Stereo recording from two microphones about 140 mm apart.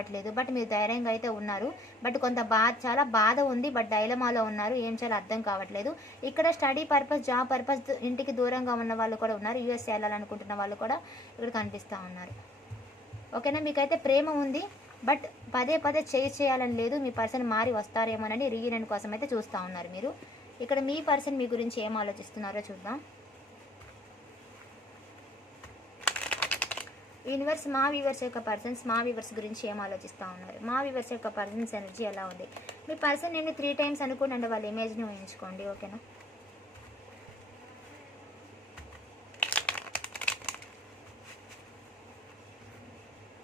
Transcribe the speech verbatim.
లేదు. బట్ మీరు ధైర్యంగా అయితే ఉన్నారు. బట్ కొంత బాధ చాలా బాధ ఉంది. బట్ డైలమాలో ఉన్నారు. ఏం చేయాలో అర్థం కావట్లేదు. ఇక్కడ స్టడీ పర్పస్, జాబ్ పర్పస్ ఇంటికి దూరంగా ఉన్న వాళ్ళు కూడా ఉన్నారు. యూఎస్ వెళ్ళాలనుకుంటున్న వాళ్ళు కూడా ఇక్కడ కనిపిస్తూ ఉన్నారు. ఓకేనా, మీకైతే ప్రేమ ఉంది. బట్ పదే పదే చేంజ్ చేయాలని లేదు. మీ పర్సన్ మారి వస్తారేమోనని రీయూనియన్ కోసం అయితే చూస్తూ ఉన్నారు మీరు. ఇక్కడ మీ పర్సన్ మీ గురించి ఏం ఆలోచిస్తున్నారో చూద్దాం. యూనివర్స్ మా వ్యూవర్స్ యొక్క పర్సన్స్ మా వ్యూవర్స్ గురించి ఏం ఆలోచిస్తూ ఉన్నారు, మా వ్యూవర్స్ యొక్క పర్సన్స్ ఎనర్జీ ఎలా ఉంది. మీ పర్సన్ నేను త్రీ టైమ్స్ అనుకోండి, వాళ్ళ ఇమేజ్ని ఊహించుకోండి. ఓకేనా,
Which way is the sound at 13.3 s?
25° left (ahead or behind).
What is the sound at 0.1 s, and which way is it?
Speech, 25° left (ahead or behind).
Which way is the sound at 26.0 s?
10° left (ahead or behind).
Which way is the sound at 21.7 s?
40° left (ahead or behind).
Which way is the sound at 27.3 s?
20° left (ahead or behind).